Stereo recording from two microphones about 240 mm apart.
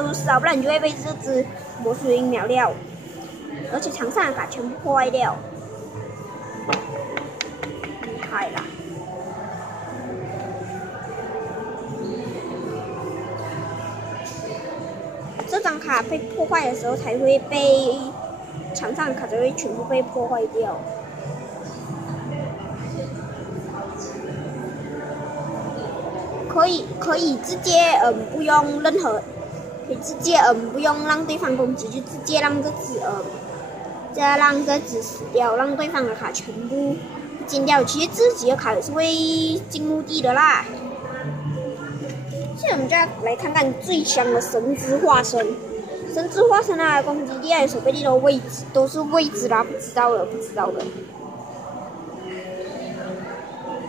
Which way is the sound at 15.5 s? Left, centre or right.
Centre.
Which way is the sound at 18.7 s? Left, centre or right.
Centre.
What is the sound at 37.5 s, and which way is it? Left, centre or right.
A woman's voice, centre.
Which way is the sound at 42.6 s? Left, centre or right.
Centre.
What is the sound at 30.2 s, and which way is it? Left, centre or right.
A child's voice, centre.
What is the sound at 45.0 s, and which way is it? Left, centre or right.
A woman's voice, centre.